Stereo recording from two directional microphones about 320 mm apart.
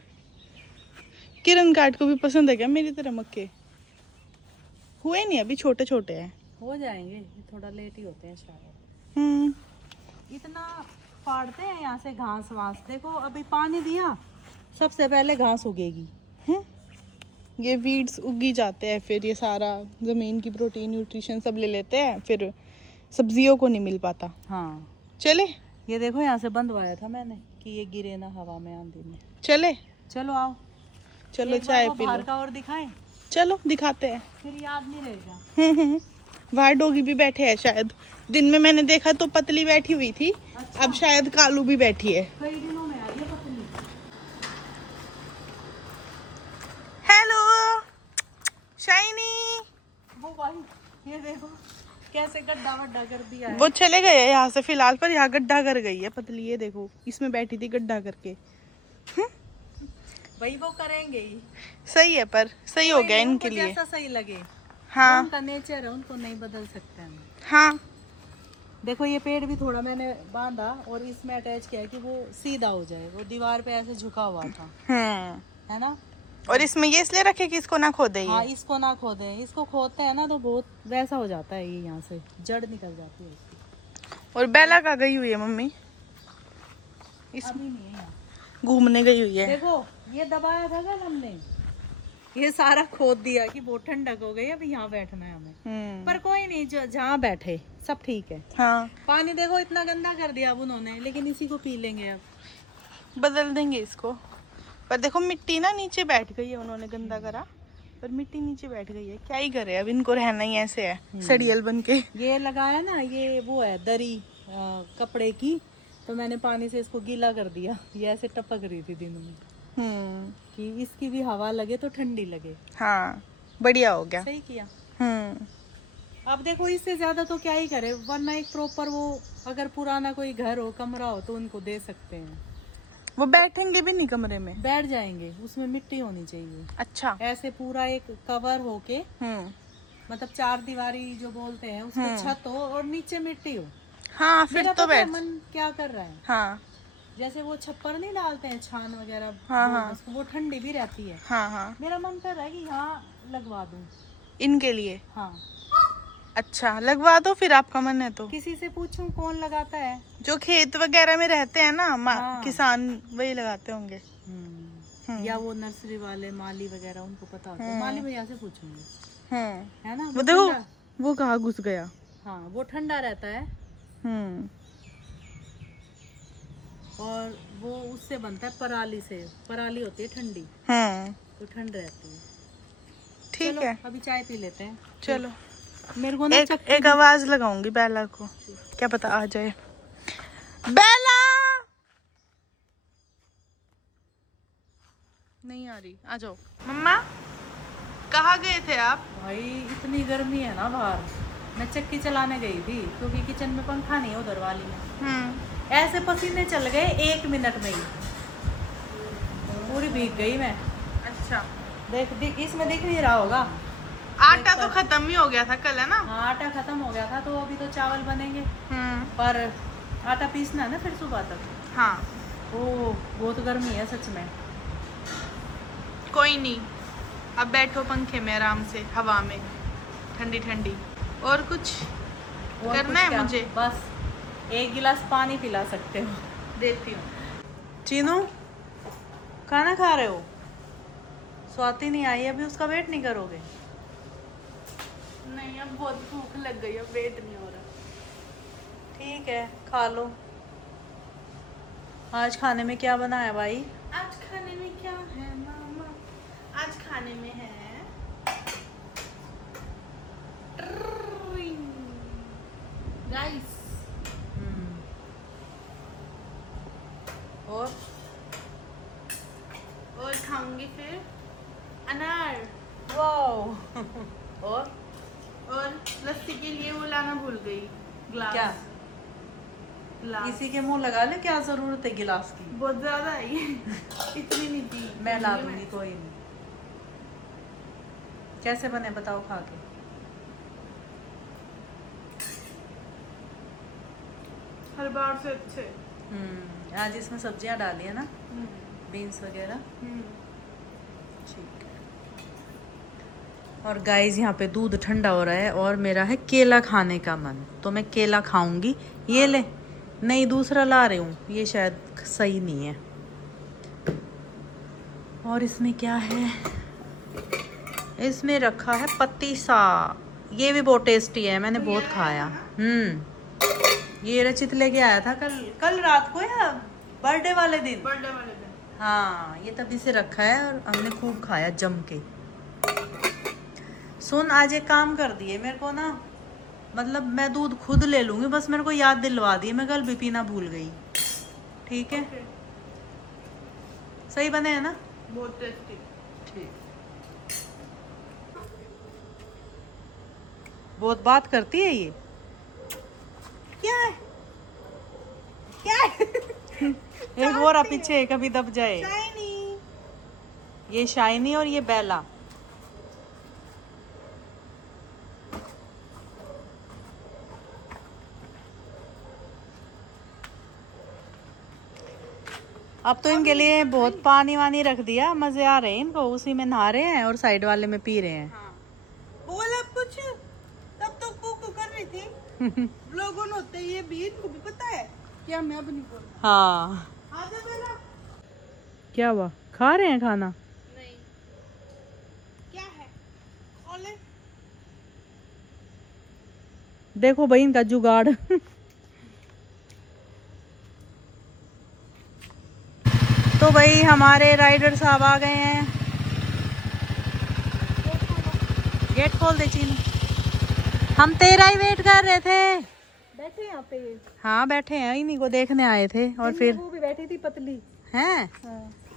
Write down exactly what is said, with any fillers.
किरण काट को भी पसंद है क्या मेरी तरह मक्के? हुए नहीं अभी, छोटे छोटे हैं, हो जाएंगे, थोड़ा लेट ही होते हैं शायद। हम्म इतना फाड़ते हैं यहाँ से घास वास। देखो अभी पानी दिया, सबसे पहले घास उगेगी। हैं ये वीड्स उगी जाते हैं, फिर ये सारा ज़मीन की प्रोटीन न्यूट्रिशन सब ले लेते हैं, फिर सब्जियों को नहीं मिल पाता। हाँ चले, ये देखो यहाँ से बंधवाया था मैंने कि ये गिरे ना हवा में आंधी में। चले चलो आओ, चलो चाय पी लो। का और दिखाएं? चलो दिखाते हैं, फिर याद नहीं रहेगा। वहाँ डोगी भी बैठे हैं शायद, दिन में मैंने देखा तो पतली बैठी हुई थी। अच्छा। अब शायद कालू भी बैठी है। कई दिनों में आई है पतली। Hello shiny. वो भाई ये देखो कैसे गड्ढा वड्ढा कर दिया है। वो चले गए यहाँ से फिलहाल, पर यहाँ गड्ढा कर गई है पतली। ये देखो इसमें बैठी थी गड्ढा करके। भाई वो करेंगे ही, सही है, पर सही हो गया इनके लिए, जैसा सही लगे। हाँ उनका नेचर है, उनको नहीं बदल सकते हैं। हाँ देखो ये पेड़ भी थोड़ा मैंने बांधा और इसमें अटैच किया कि वो सीधा हो जाए, वो दीवार पे ऐसे झुका हुआ था। है ना, और इसमें ये इसलिए रखे कि इसको ना खोदे। हाँ इसको ना खोदे, इसको खोदते हैं ना तो बहुत वैसा हो जाता है, ये यहाँ से जड़ निकल जाती है इसकी। और बेला का गई हुई है मम्मी, घूमने गई हुई है। देखो ये दबाया था ना हमने, ये सारा खोद दिया कि बहुत ठंडक हो गई, अभी यहाँ बैठना है हमें। पर कोई नहीं, जहाँ बैठे सब ठीक है। हाँ पानी देखो इतना गंदा कर दिया अब उन्होंने, लेकिन इसी को पी लेंगे, अब बदल देंगे इसको। पर देखो मिट्टी ना नीचे बैठ गई है, उन्होंने गंदा करा पर मिट्टी नीचे बैठ गई है, क्या ही करे अब, इनको रहना ही ऐसे है सड़ियल बन के। ये लगाया ना, ये वो है दरी आ, कपड़े की, तो मैंने पानी से इसको गीला कर दिया, ये ऐसे टपक रही थी दिनों में। हम्म कि इसकी भी हवा लगे तो ठंडी लगे। हाँ बढ़िया हो गया, सही किया। हम्म अब देखो इससे ज्यादा तो क्या ही करे, वरना एक प्रॉपर वो अगर पुराना कोई घर हो, कमरा हो, तो उनको दे सकते हैं। वो बैठेंगे भी नहीं कमरे में, बैठ जाएंगे, उसमें मिट्टी होनी चाहिए। अच्छा ऐसे पूरा एक कवर होके, मतलब चार दीवारी जो बोलते हैं, उसमें छत हो और नीचे मिट्टी हो। हाँ फिर तो बैठ। मन क्या कर रहा है, हाँ जैसे वो छप्पर नहीं डालते हैं छान वगैरह, हाँ हाँ वो ठंडी भी रहती है। हाँ हाँ मेरा मन कर रहा है कि यहाँ लगवा दूं इनके लिए। हाँ अच्छा लगवा दो फिर, आपका मन है तो। किसी से पूछूं कौन लगाता है? जो खेत वगैरह में रहते हैं ना, हाँ। किसान वही लगाते होंगे। हम्म या वो नर्सरी वाले माली वगैरह, उनको पता होता है। माली भैया से पूछूंगी, है ना। वो देखो वो कहाँ घुस गया। हाँ वो ठंडा रहता है। हम्म और वो उससे बनता है पराली से, पराली होती है ठंडी, तो ठंड रहती है। ठीक है अभी चाय पी लेते हैं। चलो मेरे को ना एक, एक आवाज लगाऊंगी बेला को, क्या पता आ जाए। बेला नहीं आ रही, आ जाओ। मम्मा कहाँ गए थे आप? भाई इतनी गर्मी है ना बाहर, मैं चक्की चलाने गई थी क्योंकि किचन में पंखा नहीं है उधर वाली में। ऐसे पसीने चल गए एक मिनट में ही, पूरी भीग गई मैं। अच्छा देख, देख इसमें दिख नहीं रहा होगा, आटा तो खत्म ही हो गया था कल, है ना। हाँ आटा खत्म हो गया था, तो अभी तो चावल बनेंगे। पर आटा पीसना है ना फिर सुबह तक। हाँ ओ बहुत गर्मी है सच में। कोई नहीं, अब बैठो पंखे में आराम से, हवा में ठंडी ठंडी। और कुछ और करना कुछ है मुझे? बस एक गिलास पानी पिला सकते हो। देती हूँ। चीनू खाना खा रहे हो? स्वाति नहीं आई अभी, उसका वेट नहीं करोगे? नहीं, अब बहुत भूख लग गई, अब वेट नहीं हो रहा। ठीक है, खा लो। आज खाने में क्या बना है भाई? आज खाने में क्या है मामा? आज खाने में है राइस। और और खाऊंगी फिर अनार। वाह। और और लस्सी के लिए वो लाना भूल गई, ग्लास। क्या? ग्लास। इसी के मुंह लगा ले, क्या जरूरत है गिलास की? बहुत ज्यादा है ये। इतनी नहीं थी। मैं ला दूंगी, कोई नहीं। कैसे बने बताओ खा के। हर बार से अच्छे। हम्म आज इसमें सब्जियां डाली है ना, बीन्स वगैरह। ठीक है। और गाइस यहाँ पे दूध ठंडा हो रहा है और मेरा है केला खाने का मन, तो मैं केला खाऊंगी। ये ले, नहीं दूसरा ला रही हूँ, ये शायद सही नहीं है। और इसमें क्या है? इसमें रखा है पतीसा, ये भी बहुत टेस्टी है, मैंने बहुत खाया। हम्म ये रचित लेके आया था कल कल रात को या बर्थडे वाले दिन? बर्थडे वाले दिन। हाँ, ये तभी से रखा है और हमने खूब खाया जम के। सुन, आज एक काम कर दिए मेरे को ना, मतलब मैं दूध खुद ले लूंगी, बस मेरे को याद दिलवा दिए, मैं कल भी पीना भूल गई। ठीक है? okay. सही बने हैं ना? बहुत टेस्टी। ठीक। बहुत बात करती है ये। क्या है? क्या है? एक और पीछे कभी दब जाए। शाइनी। ये शाइनी और ये बेला। अब तो इनके लिए बहुत पानी वानी रख दिया, मजे आ रहे हैं इनको, उसी में नहा रहे हैं और साइड वाले में पी रहे हैं। हाँ। बोल अब कुछ, तब तो कुकू कर रही थी। लोगों होते ये भी, इनको भी पता है क्या, मैं अब नहीं बोल। हाँ। आजा बेला। क्या हुआ? खा रहे हैं खाना? नहीं। क्या है? खोले। देखो भाई इनका जुगाड़। तो भाई हमारे राइडर साहब आ गए हैं। गेट खोल दे चीनू। हम तेरा ही वेट कर रहे थे। बैठे यहाँ पे? हाँ बैठे हैं, इन्हीं को देखने आए थे। और फिर वो भी बैठी थी पतली। हैं? हाँ।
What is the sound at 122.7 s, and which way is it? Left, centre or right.
Speech, centre.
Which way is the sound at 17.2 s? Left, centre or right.
Centre.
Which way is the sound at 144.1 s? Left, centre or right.
Centre.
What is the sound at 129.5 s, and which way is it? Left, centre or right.
Speech, centre.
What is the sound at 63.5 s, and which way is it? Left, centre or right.
A woman's voice, left.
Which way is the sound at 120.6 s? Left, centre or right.
Centre.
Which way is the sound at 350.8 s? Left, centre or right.
Centre.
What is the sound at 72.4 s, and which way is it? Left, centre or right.
Speech, right.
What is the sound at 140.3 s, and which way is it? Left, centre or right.
A woman's voice, centre.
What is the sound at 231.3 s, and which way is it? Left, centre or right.
A woman's voice, centre.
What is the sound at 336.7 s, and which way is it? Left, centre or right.
Speech, centre.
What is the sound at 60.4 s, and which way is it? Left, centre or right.
A woman's voice, left.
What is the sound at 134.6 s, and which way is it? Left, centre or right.
Speech, centre.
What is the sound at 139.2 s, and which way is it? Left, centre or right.
Speech, centre.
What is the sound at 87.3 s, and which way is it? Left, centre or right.
Speech, centre.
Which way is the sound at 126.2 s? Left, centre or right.
Right.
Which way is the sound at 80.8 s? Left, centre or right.
Centre.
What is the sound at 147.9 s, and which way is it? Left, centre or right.
A woman's voice, centre.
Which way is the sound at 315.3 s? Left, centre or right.
Centre.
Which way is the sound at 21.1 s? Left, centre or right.
Centre.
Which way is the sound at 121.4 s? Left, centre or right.
Centre.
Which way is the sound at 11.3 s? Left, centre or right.
Centre.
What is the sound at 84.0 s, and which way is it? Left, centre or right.
Speech, centre.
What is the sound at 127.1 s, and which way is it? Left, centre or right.
Speech, centre.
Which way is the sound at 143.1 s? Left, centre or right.
Centre.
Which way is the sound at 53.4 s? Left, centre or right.
Centre.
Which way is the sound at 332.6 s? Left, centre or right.
Centre.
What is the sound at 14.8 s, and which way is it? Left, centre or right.
A woman's voice, right.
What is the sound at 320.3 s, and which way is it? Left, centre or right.
A woman's voice, centre.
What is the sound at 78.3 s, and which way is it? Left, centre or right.
Speech, centre.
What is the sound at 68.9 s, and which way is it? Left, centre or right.
Speech, centre.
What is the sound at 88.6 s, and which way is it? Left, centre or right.
A woman's voice, left.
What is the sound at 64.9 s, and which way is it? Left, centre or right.
A woman's voice, centre.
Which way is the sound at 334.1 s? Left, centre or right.
Centre.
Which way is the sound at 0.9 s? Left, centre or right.
Centre.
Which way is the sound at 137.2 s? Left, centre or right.
Centre.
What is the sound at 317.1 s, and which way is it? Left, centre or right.
Cutlery, centre.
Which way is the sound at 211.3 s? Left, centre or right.
Centre.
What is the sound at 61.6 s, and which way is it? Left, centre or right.
Speech, centre.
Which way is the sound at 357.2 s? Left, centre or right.
Centre.